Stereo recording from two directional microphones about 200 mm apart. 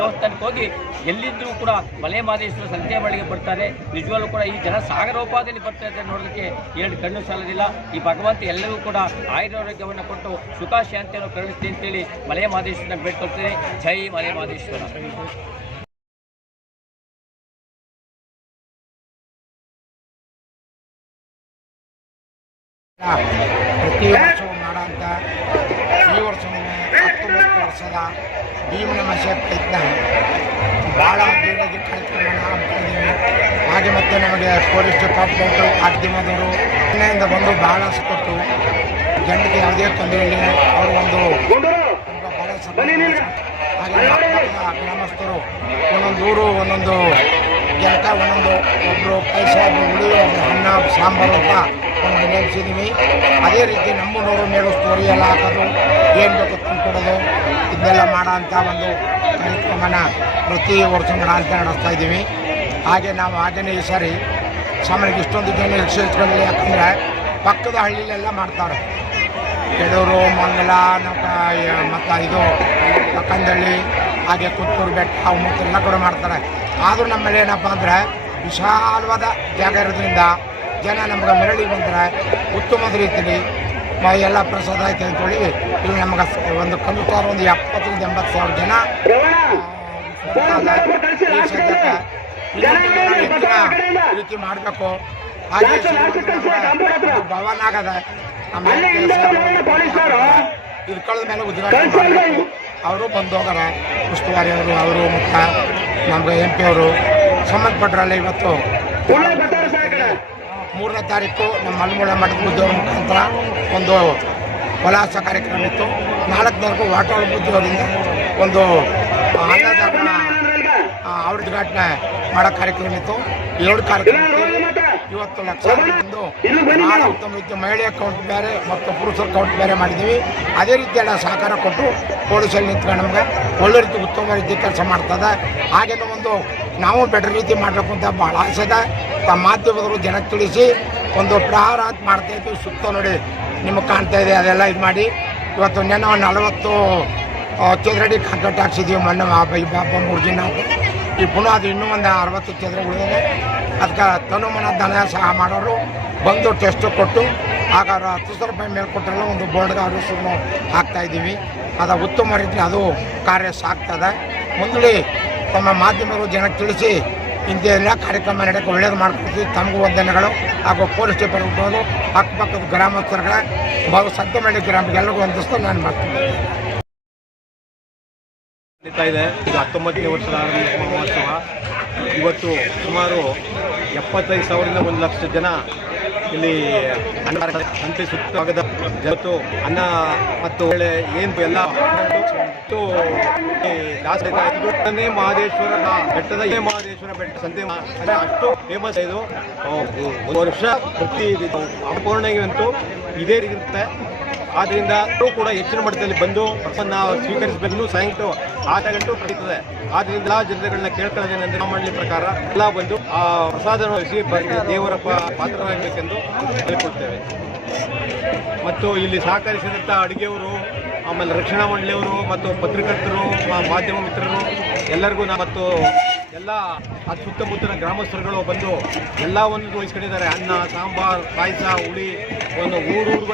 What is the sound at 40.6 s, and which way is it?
A man's voice, 50° right (ahead or behind).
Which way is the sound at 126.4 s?
55° right (ahead or behind).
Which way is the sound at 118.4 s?
Centre (ahead or behind).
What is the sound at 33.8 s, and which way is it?
Speech, 55° right (ahead or behind).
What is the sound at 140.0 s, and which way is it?
A man's voice, centre (ahead or behind).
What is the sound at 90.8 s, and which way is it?
A man's voice, 55° right (ahead or behind).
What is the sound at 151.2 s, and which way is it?
A man's voice, centre (ahead or behind).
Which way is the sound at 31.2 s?
60° right (ahead or behind).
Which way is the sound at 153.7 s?
Centre (ahead or behind).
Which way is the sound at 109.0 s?
55° right (ahead or behind).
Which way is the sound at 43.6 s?
55° right (ahead or behind).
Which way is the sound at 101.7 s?
55° right (ahead or behind).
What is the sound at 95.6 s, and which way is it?
A man's voice, 60° right (ahead or behind).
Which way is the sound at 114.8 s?
Centre (ahead or behind).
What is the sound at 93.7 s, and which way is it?
A man's voice, 55° right (ahead or behind).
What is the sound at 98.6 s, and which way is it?
A man's voice, 60° right (ahead or behind).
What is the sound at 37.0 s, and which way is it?
Speech, centre (ahead or behind).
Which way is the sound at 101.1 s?
Centre (ahead or behind).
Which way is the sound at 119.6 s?
55° right (ahead or behind).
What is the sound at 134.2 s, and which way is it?
A man's voice, centre (ahead or behind).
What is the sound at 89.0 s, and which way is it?
A man's voice, 55° right (ahead or behind).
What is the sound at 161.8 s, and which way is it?
A man's voice, centre (ahead or behind).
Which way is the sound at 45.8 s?
55° right (ahead or behind).